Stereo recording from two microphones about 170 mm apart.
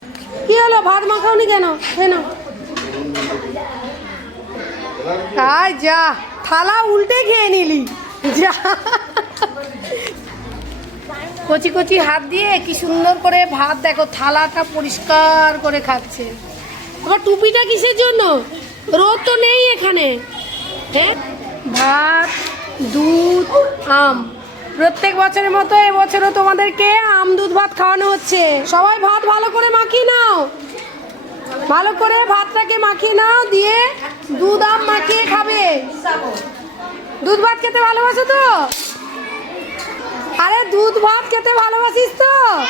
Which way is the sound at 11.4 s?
15° right (ahead or behind).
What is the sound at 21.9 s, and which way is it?
Speech, 15° right (ahead or behind).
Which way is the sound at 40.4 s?
15° right (ahead or behind).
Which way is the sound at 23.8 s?
10° left (ahead or behind).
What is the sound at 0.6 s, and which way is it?
A woman's voice, 30° right (ahead or behind).